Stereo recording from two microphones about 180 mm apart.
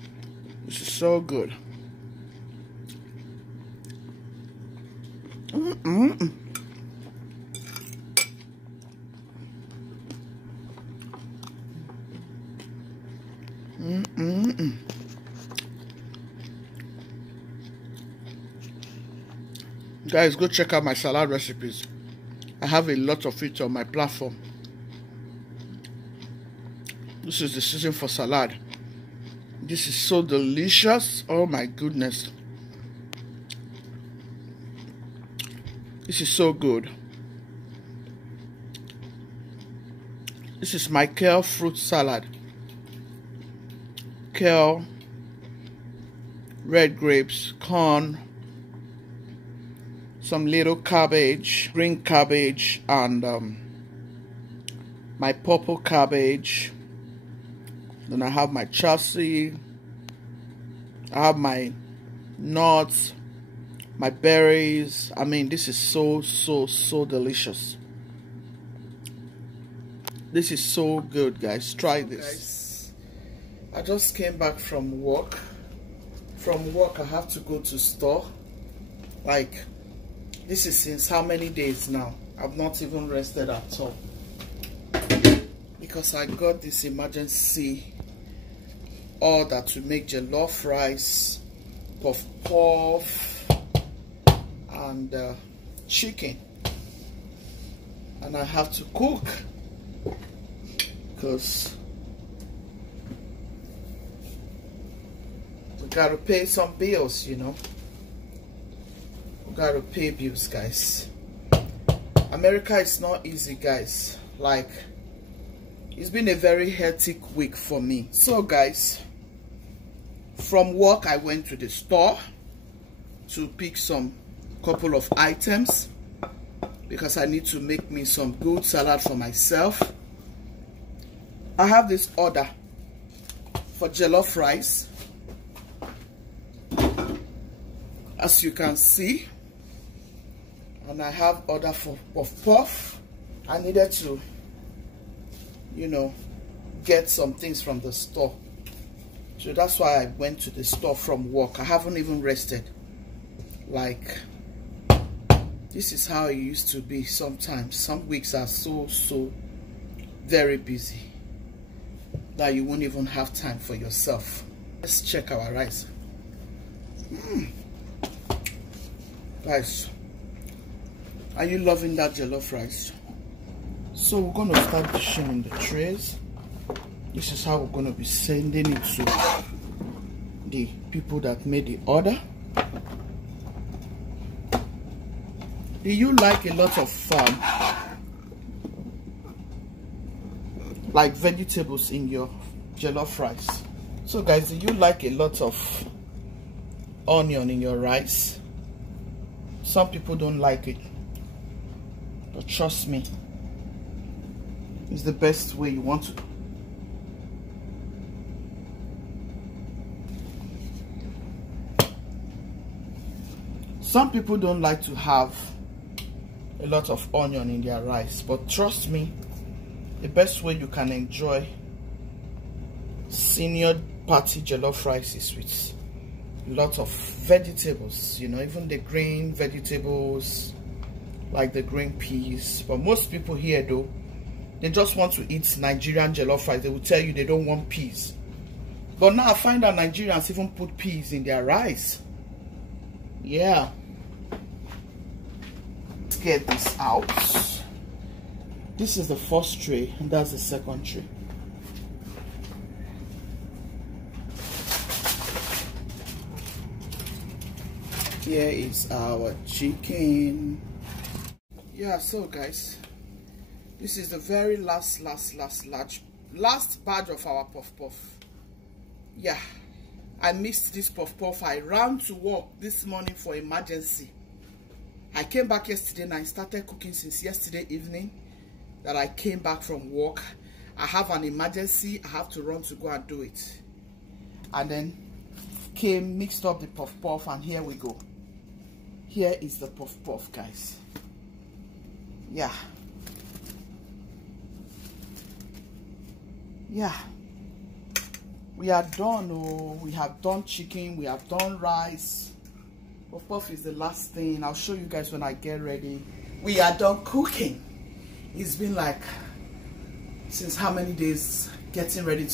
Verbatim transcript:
This is so good. Mm-mm-mm. Mm-mm-mm. Guys, go check out my salad recipes. I have a lot of it on my platform. This is the season for salad. This is so delicious. Oh my goodness. This is so good. This is my kale fruit salad. Kale, red grapes, corn, some little cabbage, green cabbage, and um, my purple cabbage. Then I have my chassis. I have my nuts, my berries. I mean, this is so, so, so delicious. This is so good, guys. Try this. Guys, I just came back from work. From work, I have to go to store. Like, this is since how many days now? I've not even rested at all. Because I got this emergency order to make jollof rice, puff puff, and uh, chicken. And I have to cook. Because we gotta pay some bills, you know. We gotta pay bills, guys. America is not easy, guys. Like, it's been a very hectic week for me. So, guys, from work I went to the store to pick some couple of items because I need to make me some good salad for myself. I have this order for jollof rice. As you can see, and I have order for puff puff. I needed to, you know, get some things from the store. So that's why I went to the store from work. I haven't even rested. Like, this is how it used to be sometimes. Some weeks are so, so very busy. that you won't even have time for yourself. Let's check our rice. Mm. Guys, are you loving that jollof rice? So we're going to start dishing in the trays. This is how we're going to be sending it to the people that made the order. Do you like a lot of um, like vegetables in your jollof rice? So guys, do you like a lot of onion in your rice? Some people don't like it, but trust me, it's the best way you want to. Some people don't like to have a lot of onion in their rice, but trust me, the best way you can enjoy senior party jollof rice is with a lot of vegetables, you know, even the green vegetables like the green peas. But most people here though, they just want to eat Nigerian jollof rice. They will tell you they don't want peas. But now I find that Nigerians even put peas in their rice. Yeah. Let's get this out. This is the first tray and that's the second tray. Here is our chicken. Yeah, so guys, this is the very last last last large last batch of our puff puff. Yeah, I missed this puff puff. I ran to work this morning for emergency. I came back yesterday and I started cooking since yesterday evening that I came back from work. I have an emergency, I have to run to go and do it. And then came, mixed up the puff puff, and here we go. Here is the puff puff, guys. Yeah. Yeah. We are done. Oh, we have done chicken, we have done rice. Puff puff is the last thing. I'll show you guys when I get ready. We are done cooking. It's been like, since how many days getting ready to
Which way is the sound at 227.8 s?
55° right (ahead or behind).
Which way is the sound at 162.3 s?
75° left (ahead or behind).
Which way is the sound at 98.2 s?
75° left (ahead or behind).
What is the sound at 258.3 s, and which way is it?
Speech, 55° left (ahead or behind).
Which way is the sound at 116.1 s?
65° left (ahead or behind).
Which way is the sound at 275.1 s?
70° left (ahead or behind).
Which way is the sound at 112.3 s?
65° left (ahead or behind).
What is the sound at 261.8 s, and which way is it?
Speech, 65° left (ahead or behind).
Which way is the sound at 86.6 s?
85° left.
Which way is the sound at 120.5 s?
55° left (ahead or behind).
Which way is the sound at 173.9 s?
35° right (ahead or behind).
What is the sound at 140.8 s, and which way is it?
Speech, 60° left (ahead or behind).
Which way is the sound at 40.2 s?
5° right (ahead or behind).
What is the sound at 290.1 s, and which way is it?
Speech, 25° left (ahead or behind).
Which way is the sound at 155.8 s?
70° left (ahead or behind).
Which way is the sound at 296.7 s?
20° left (ahead or behind).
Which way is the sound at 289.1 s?
30° left (ahead or behind).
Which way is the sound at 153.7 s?
65° left (ahead or behind).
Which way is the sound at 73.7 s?
65° left (ahead or behind).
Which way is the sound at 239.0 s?
55° right (ahead or behind).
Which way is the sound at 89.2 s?
85° left.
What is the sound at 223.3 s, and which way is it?
Speech, 45° right (ahead or behind).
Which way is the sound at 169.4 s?
65° left (ahead or behind).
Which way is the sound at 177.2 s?
35° right (ahead or behind).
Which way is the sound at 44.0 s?
5° right (ahead or behind).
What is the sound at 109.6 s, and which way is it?
Speech, 65° left (ahead or behind).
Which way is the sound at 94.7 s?
85° left.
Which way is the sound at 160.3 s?
60° left (ahead or behind).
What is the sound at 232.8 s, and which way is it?
A man's voice, 55° right (ahead or behind).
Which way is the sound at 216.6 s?
45° right (ahead or behind).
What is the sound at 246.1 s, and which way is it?
Speech, centre (ahead or behind).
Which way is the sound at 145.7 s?
60° left (ahead or behind).